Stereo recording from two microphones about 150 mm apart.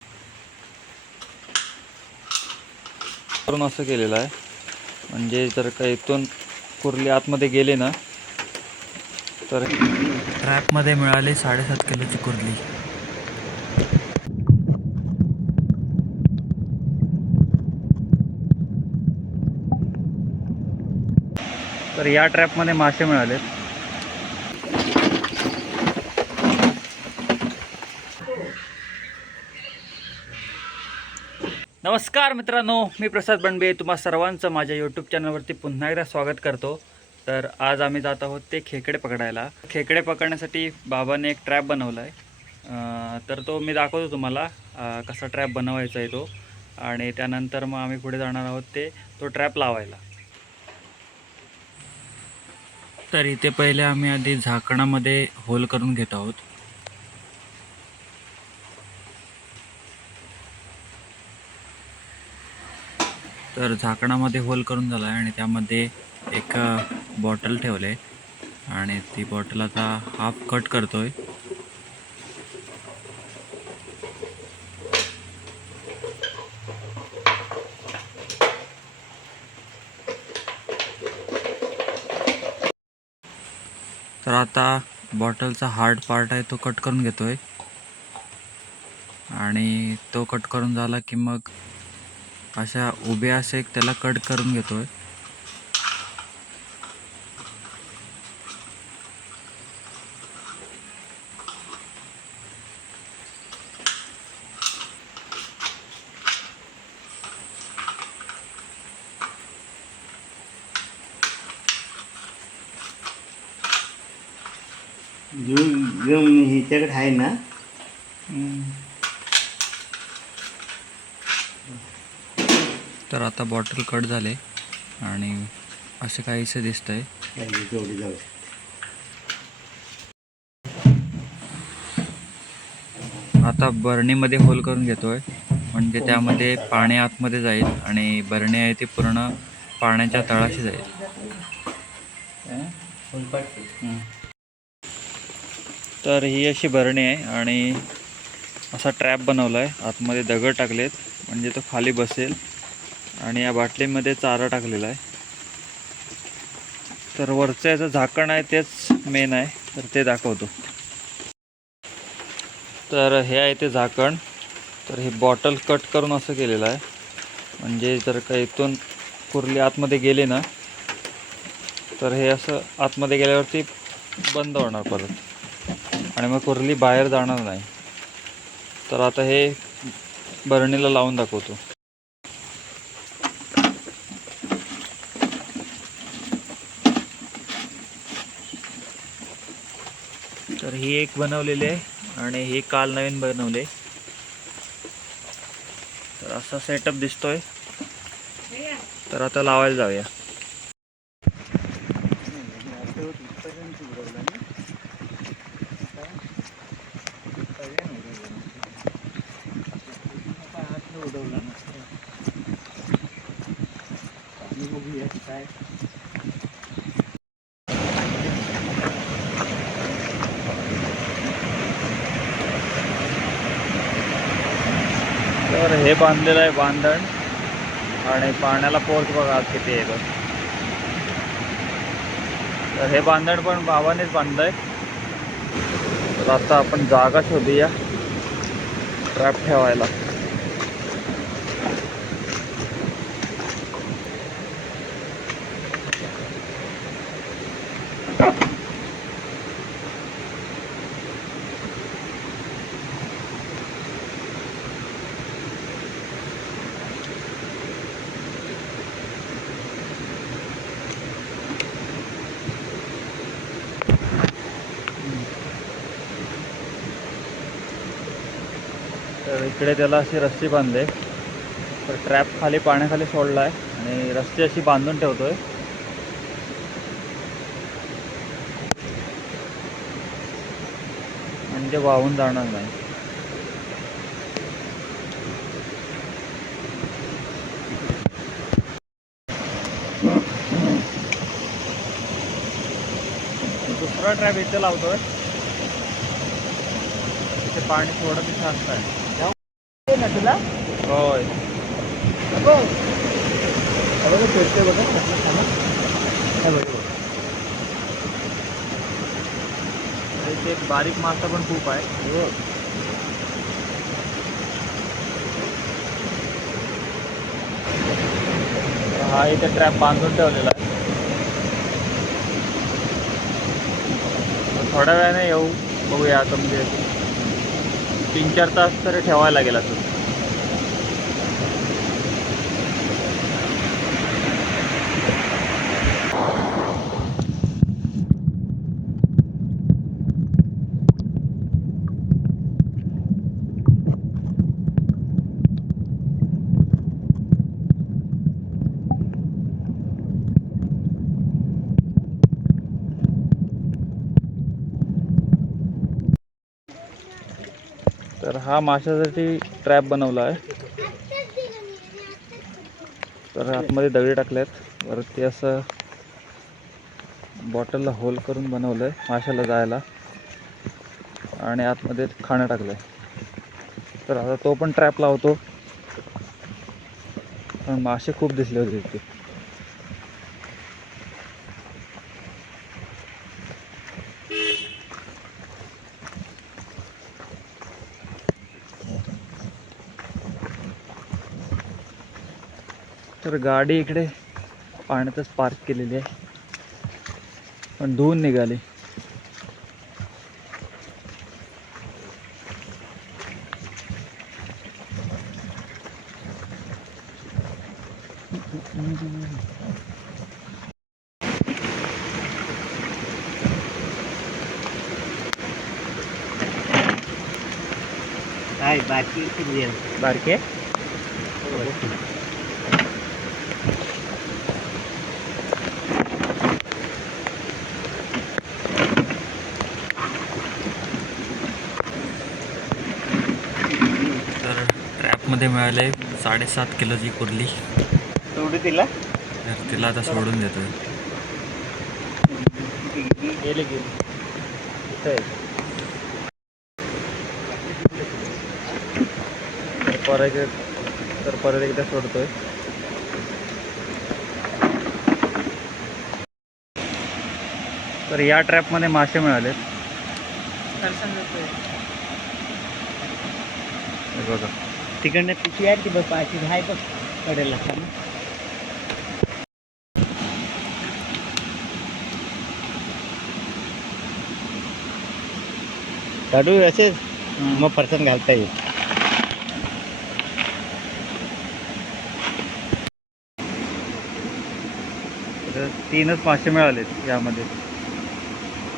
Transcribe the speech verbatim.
करून असं केलेलं आहे, म्हणजे जर का इथून कुर्ली आतमध्ये गेले ना तर ट्रॅपमध्ये मिळाली साडेसात किलोची कुर्ली. तर या ट्रॅपमध्ये मासे मिळालेत. नमस्कार मित्रांनो, मी प्रसाद बनबे तुम्हा सर्वांचं माझ्या यूट्यूब चॅनलवरती पुन्हा एकदा स्वागत करतो. तर आज आम्ही जात आहोत ते खेकडे पकडायला. खेकडे पकडण्यासाठी बाबाने एक ट्रॅप बनवला आहे, तर तो मी दाखवतो तुम्हाला कसा ट्रॅप बनवायचा आहे तो, आणि त्यानंतर मग आम्ही पुढे जाणार आहोत ते तो ट्रॅप लावायला. तर इथे पहिले आम्ही आधी झाकणामध्ये होल करून घेत आहोत. तर झाकणामध्ये होल करून झाला आहे आणि त्यामध्ये एक बॉटल ठेवले आणि ती बॉटल आता हाफ कट करतोय. तर आता बॉटलचा हार्ड पार्ट आहे तो कट करून घेतोय आणि तो कट करून झाला की मग अशा उभ्या असे एक त्याला कट करून घेतोय. ह्याच्याकडे आहे ना, तर आता बॉटल कट झाले आणि असे काहीसे दिसतंय. आता बरणीमध्ये होल करून घेतोय, म्हणजे त्यामध्ये पाणी आतमध्ये जाईल आणि बरणी आहे ती पूर्ण पाण्याच्या तळाशी जाईल. तर ही अशी बरणी आहे आणि असा ट्रॅप बनवला आहे. आतमध्ये दगड टाकलेत म्हणजे तो खाली बसेल आणि या बाटलीमध्ये चारा टाकलेला आहे. तर वरचं याचं झाकण आहे तेच मेन आहे, तर ते दाखवतो. तर हे आहे ते झाकण. तर हे बॉटल कट करून असं केलेलं आहे, म्हणजे जर का इथून कुर्ली आतमध्ये गेले ना तर हे असं आतमध्ये गेल्यावरती बंद होणार परत आणि मग कुर्ली बाहेर जाणार नाही. तर आता हे बरणीला लावून दाखवतो. तर ही एक बनवलेली आहे आणि ही काल नवीन बनवले. तर असा सेटअप दिसतोय. तर आता लावायला जाऊया. तर हे बांधलेलं आहे बांधण आणि पाण्याला फोर्स बघा आज किती आहे. तर हे बांधण पण बाबानेच बांधलं आहे. तर आता आपण जागा शोधूया ट्रॅप ठेवायला. तर इकडे त्याला अशी रस्सी बांधले, तर ट्रॅप खाली पाण्याखाली सोडला आहे आणि रस्सी अशी बांधून ठेवतोय. म्हणजे वाहून जाणार नाही. दुसरा ट्रॅप इथे लावतोय, इथे पाणी थोडं तिथे असतंय ना तुला. होय बघा फिरते बघा इथे बारीक मासा पण खूप आहे. हा इथे ट्रॅप बांधून ठेवलेला आहे. थोड्या वेळाने येऊ बघूया. आता म्हणजे तीन चार तास तरी ठेवायला लागेल असं. तर हा माशासाठी ट्रॅप बनवला आहे. तर आतमध्ये दगडी टाकल्यात, वरती असं बॉटलला होल करून बनवलं आहे माशाला जायला, आणि आतमध्ये खाणं टाकलं आहे. तर आता तो पण ट्रॅप लावतो, पण मासे खूप दिसले होते तिथे. तर गाडी इकडे पाण्यातच पार्क केलेली आहे, पण धुवून निघाली. काय बारकी बारके मध्ये मिळाले साडेसात किलोची कुर्ली. सोडू तिला, तर तिला आता सोडून देतोय. गेले गेले परत तर परत एकदा सोडतोय. तर या ट्रॅपमध्ये मासे मिळाले बघा. तिकडनं पिशवी आहे ती बघ, पाचशे आहे बघ कडेला. काढू असेच मग फरसाण घालता येईल. तीनच मासे मिळालेत यामध्ये.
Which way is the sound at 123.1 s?
20° right (ahead or behind).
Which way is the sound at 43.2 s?
5° left (ahead or behind).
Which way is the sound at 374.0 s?
10° right (ahead or behind).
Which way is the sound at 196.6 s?
Centre (ahead or behind).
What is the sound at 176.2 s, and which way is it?
Speech, centre (ahead or behind).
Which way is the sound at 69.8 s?
15° right (ahead or behind).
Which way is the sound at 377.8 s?
Centre (ahead or behind).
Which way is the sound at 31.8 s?
5° left (ahead or behind).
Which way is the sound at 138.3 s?
15° right (ahead or behind).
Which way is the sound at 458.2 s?
Centre (ahead or behind).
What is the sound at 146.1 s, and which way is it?
Insect, centre (ahead or behind).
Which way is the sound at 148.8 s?
5° right (ahead or behind).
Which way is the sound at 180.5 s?
5° left (ahead or behind).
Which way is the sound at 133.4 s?
15° right (ahead or behind).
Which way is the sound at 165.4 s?
10° left (ahead or behind).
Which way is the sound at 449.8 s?
5° right (ahead or behind).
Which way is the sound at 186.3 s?
25° left (ahead or behind).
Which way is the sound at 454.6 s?
10° right (ahead or behind).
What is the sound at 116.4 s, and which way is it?
Speech, 5° right (ahead or behind).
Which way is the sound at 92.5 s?
20° right (ahead or behind).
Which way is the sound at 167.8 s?
5° left (ahead or behind).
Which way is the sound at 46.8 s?
5° left (ahead or behind).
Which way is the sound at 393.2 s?
Centre (ahead or behind).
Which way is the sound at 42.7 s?
15° right (ahead or behind).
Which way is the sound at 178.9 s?
5° left (ahead or behind).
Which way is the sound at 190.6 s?
Centre (ahead or behind).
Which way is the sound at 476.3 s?
40° right (ahead or behind).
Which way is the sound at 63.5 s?
20° right (ahead or behind).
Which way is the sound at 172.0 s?
5° left (ahead or behind).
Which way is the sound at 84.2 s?
20° right (ahead or behind).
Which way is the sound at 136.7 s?
15° right (ahead or behind).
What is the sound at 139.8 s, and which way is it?
Speech, 15° right (ahead or behind).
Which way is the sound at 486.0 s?
5° right (ahead or behind).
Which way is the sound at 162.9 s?
5° left (ahead or behind).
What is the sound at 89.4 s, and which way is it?
Speech, 20° right (ahead or behind).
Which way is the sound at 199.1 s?
5° right (ahead or behind).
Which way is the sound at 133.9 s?
10° right (ahead or behind).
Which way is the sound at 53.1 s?
20° right (ahead or behind).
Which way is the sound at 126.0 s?
20° right (ahead or behind).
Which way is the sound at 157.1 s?
5° right (ahead or behind).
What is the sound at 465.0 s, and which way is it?
Speech, 65° left (ahead or behind).